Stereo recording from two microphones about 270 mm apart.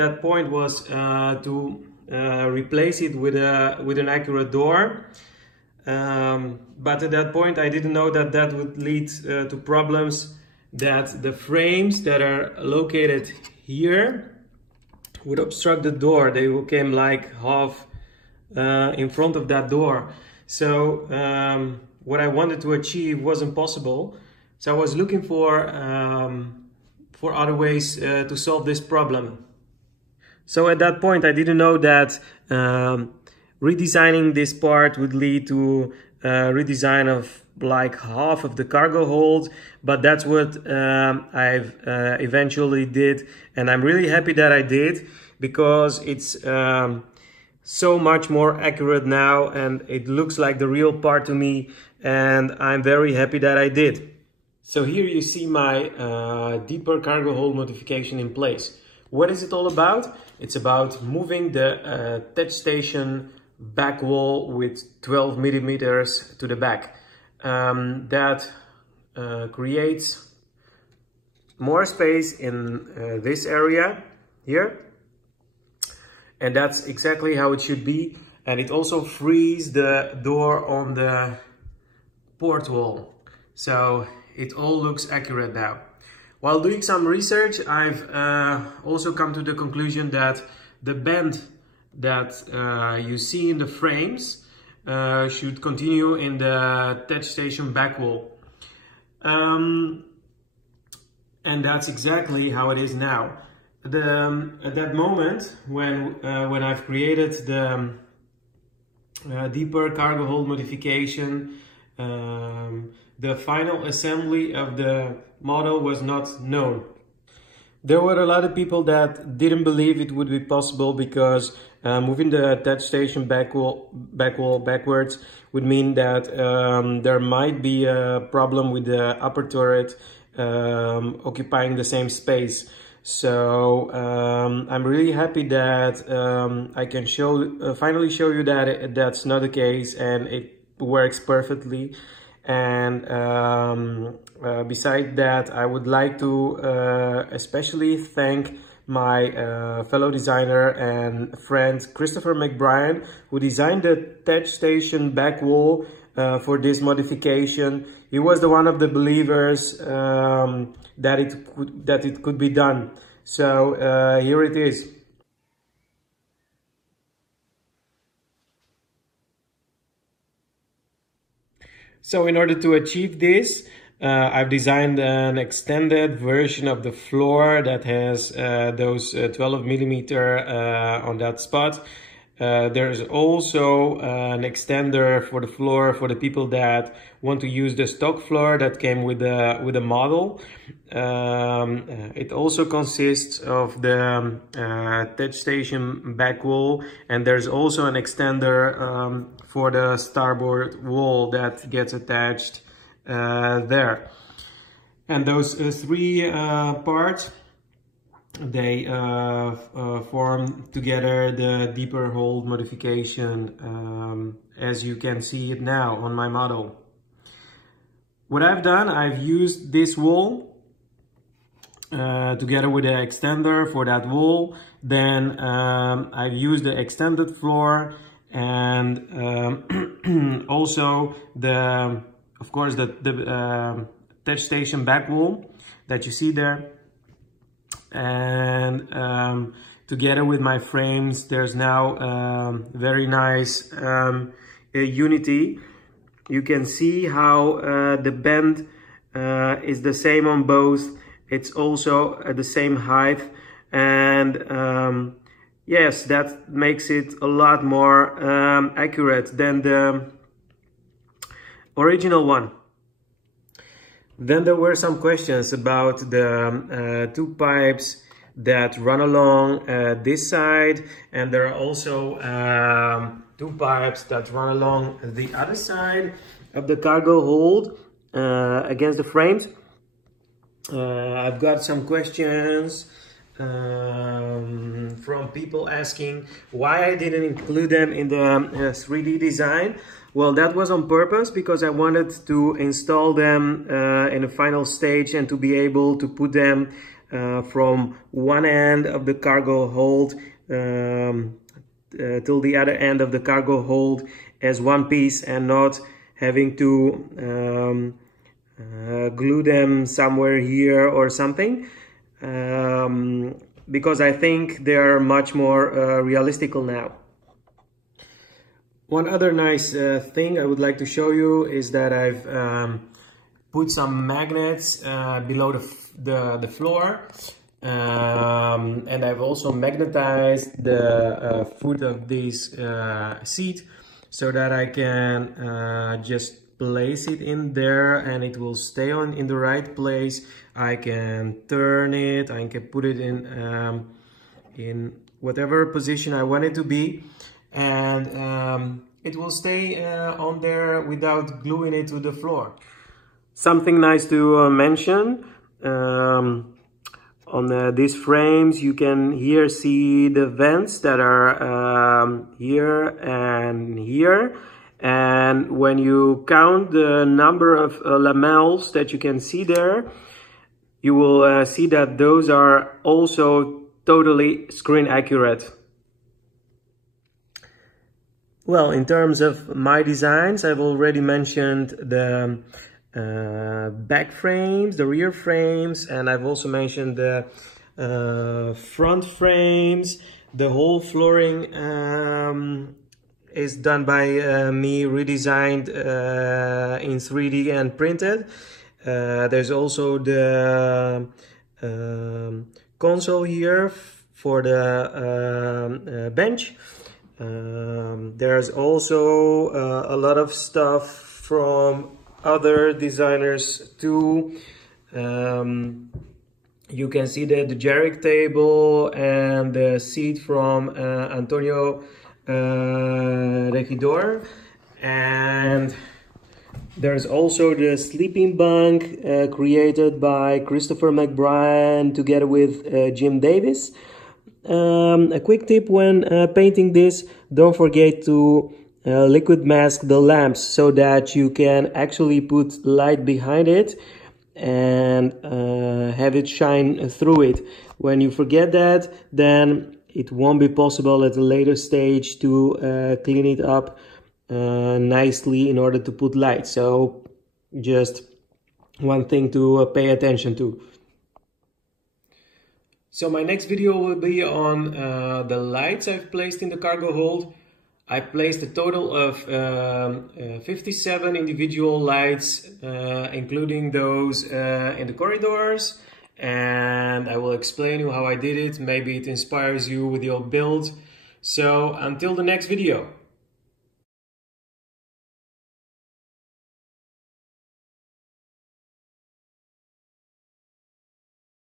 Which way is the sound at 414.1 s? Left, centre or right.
Centre.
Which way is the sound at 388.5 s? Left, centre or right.
Right.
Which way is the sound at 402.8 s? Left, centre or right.
Centre.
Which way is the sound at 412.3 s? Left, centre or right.
Centre.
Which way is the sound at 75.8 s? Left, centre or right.
Centre.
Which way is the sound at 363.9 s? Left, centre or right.
Centre.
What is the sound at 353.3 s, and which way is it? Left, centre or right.
Mantra, centre.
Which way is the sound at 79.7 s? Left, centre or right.
Left.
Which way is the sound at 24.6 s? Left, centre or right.
Centre.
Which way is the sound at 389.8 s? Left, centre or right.
Right.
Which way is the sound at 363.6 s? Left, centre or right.
Left.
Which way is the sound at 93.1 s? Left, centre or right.
Left.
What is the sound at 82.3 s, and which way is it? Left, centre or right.
Speech, centre.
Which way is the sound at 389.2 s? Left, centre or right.
Left.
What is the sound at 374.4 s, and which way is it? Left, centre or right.
Speech, centre.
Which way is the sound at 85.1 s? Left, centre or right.
Right.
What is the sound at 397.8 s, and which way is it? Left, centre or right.
Mantra, centre.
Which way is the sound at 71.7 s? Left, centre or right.
Centre.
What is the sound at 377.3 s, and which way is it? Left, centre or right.
Tick, centre.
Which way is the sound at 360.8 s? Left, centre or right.
Centre.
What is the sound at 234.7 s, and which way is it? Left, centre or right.
Speech, centre.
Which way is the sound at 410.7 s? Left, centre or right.
Centre.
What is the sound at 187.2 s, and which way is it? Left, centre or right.
Mantra, centre.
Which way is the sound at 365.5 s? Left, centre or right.
Centre.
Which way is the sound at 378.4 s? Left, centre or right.
Centre.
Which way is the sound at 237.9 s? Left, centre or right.
Centre.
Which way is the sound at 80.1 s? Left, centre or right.
Centre.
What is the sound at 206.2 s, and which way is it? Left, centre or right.
Mantra, centre.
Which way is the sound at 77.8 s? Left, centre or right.
Centre.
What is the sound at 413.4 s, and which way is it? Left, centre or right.
A man's voice, centre.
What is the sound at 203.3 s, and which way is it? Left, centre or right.
A man's voice, centre.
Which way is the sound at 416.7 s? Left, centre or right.
Centre.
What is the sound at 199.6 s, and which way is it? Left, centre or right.
A man's voice, centre.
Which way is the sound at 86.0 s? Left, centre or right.
Centre.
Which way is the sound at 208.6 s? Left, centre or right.
Centre.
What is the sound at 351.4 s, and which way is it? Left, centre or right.
Speech, centre.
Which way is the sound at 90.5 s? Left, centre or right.
Left.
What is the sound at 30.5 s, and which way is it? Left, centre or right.
Speech, centre.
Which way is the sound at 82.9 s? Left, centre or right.
Left.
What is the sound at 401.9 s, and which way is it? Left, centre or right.
Mantra, right.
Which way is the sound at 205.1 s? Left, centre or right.
Centre.